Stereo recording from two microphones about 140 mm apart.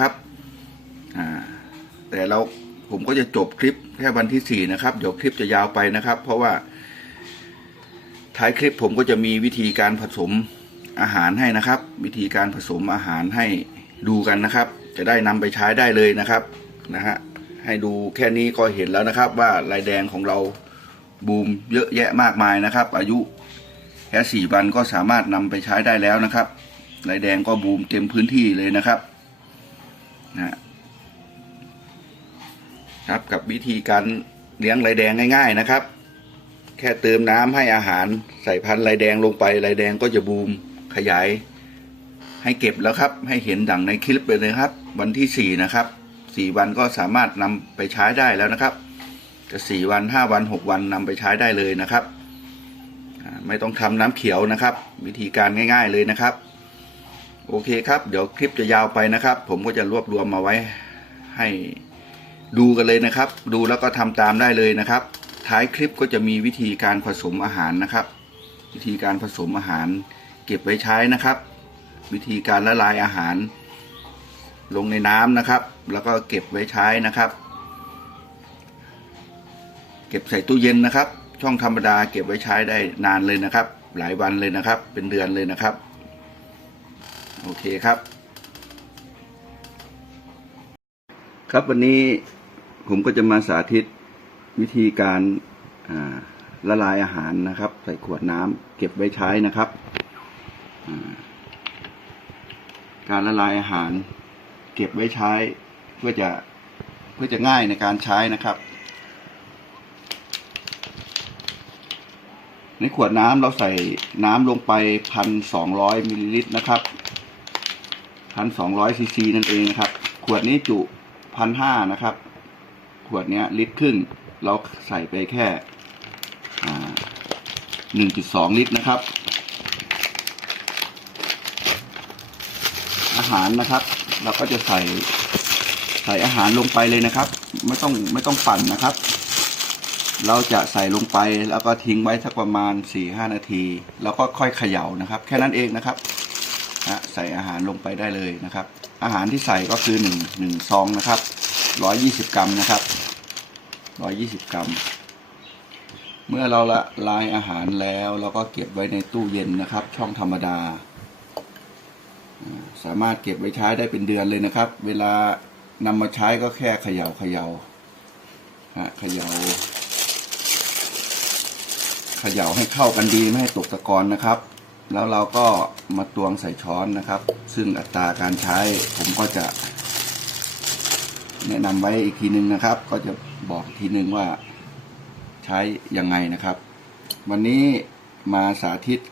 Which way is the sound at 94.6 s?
15° right (ahead or behind).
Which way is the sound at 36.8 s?
5° left (ahead or behind).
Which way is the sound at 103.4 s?
45° right (ahead or behind).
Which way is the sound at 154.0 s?
15° right (ahead or behind).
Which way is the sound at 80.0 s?
10° left (ahead or behind).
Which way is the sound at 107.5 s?
20° right (ahead or behind).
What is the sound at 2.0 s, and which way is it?
Speech, 10° left (ahead or behind).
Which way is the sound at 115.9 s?
45° right (ahead or behind).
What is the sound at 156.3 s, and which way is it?
Speech, 30° right (ahead or behind).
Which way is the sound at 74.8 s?
10° left (ahead or behind).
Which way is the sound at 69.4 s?
10° left (ahead or behind).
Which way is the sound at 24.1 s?
5° left (ahead or behind).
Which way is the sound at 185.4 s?
55° right (ahead or behind).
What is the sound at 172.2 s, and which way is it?
Speech, 35° right (ahead or behind).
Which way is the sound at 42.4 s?
5° left (ahead or behind).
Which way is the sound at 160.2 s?
50° right (ahead or behind).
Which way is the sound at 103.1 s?
20° right (ahead or behind).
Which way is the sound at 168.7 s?
45° right (ahead or behind).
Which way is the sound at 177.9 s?
30° right (ahead or behind).